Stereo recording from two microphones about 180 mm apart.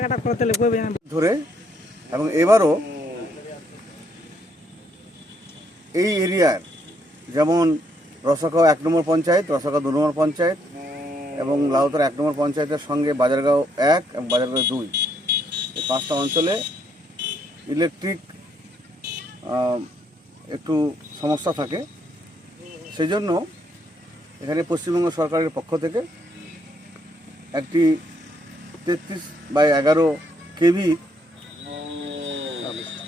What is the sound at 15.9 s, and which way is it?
A man's voice, 25° right (ahead or behind).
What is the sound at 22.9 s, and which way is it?
Speech, 25° right (ahead or behind).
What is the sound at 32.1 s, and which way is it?
Vehicle, 90° right.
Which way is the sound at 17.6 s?
25° right (ahead or behind).